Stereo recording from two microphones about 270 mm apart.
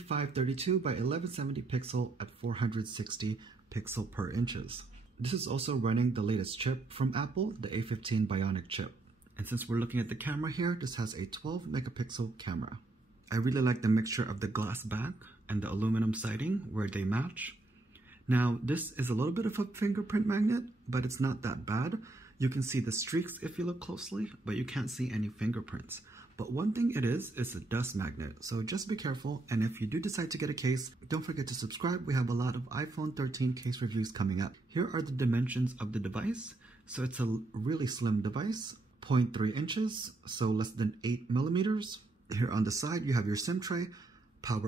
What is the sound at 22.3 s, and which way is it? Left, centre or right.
Speech, centre.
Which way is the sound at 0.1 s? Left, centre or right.
Right.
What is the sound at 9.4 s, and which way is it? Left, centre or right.
Speech, centre.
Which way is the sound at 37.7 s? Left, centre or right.
Centre.